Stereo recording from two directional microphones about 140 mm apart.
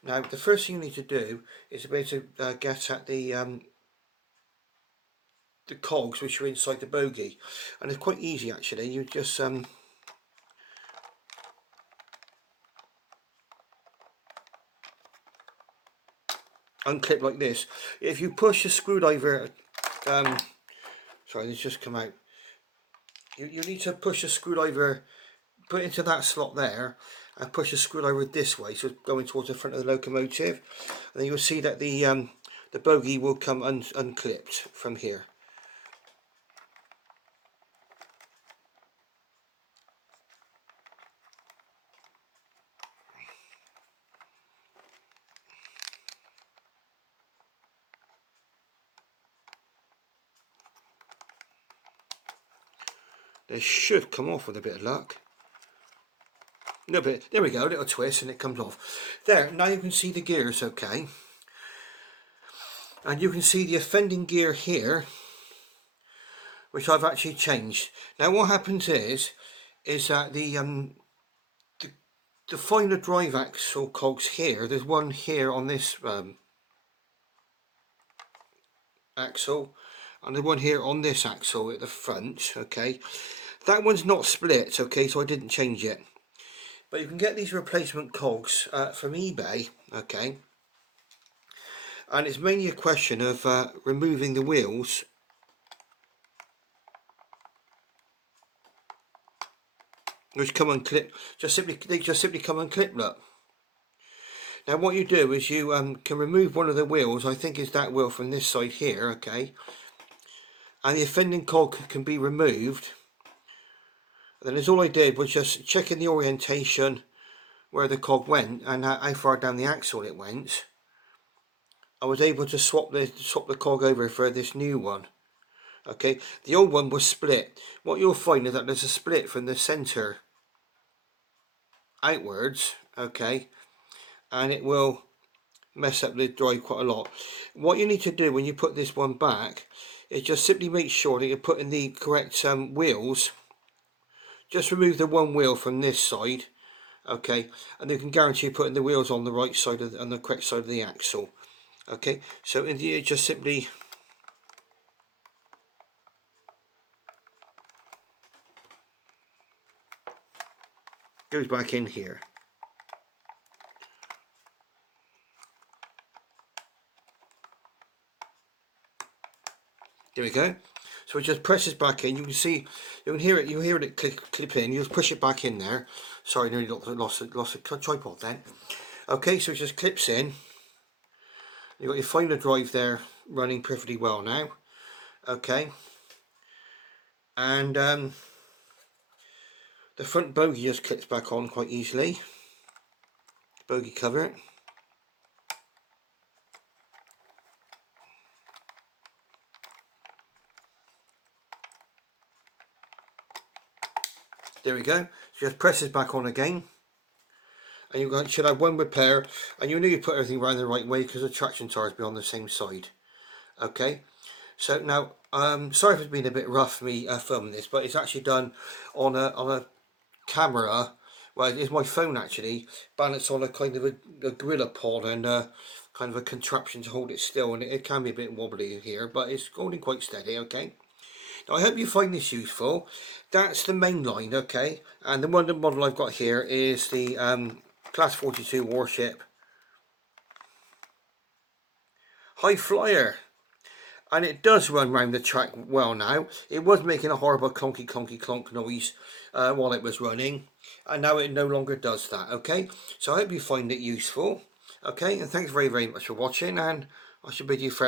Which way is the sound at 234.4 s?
30° right (ahead or behind).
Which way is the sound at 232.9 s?
40° right (ahead or behind).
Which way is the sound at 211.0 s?
30° right (ahead or behind).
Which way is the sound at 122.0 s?
40° right (ahead or behind).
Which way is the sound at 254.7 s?
25° right (ahead or behind).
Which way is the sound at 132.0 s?
30° right (ahead or behind).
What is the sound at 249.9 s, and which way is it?
Speech, 45° right (ahead or behind).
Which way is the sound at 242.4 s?
20° right (ahead or behind).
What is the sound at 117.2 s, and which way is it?
A man's voice, 45° right (ahead or behind).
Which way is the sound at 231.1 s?
50° right (ahead or behind).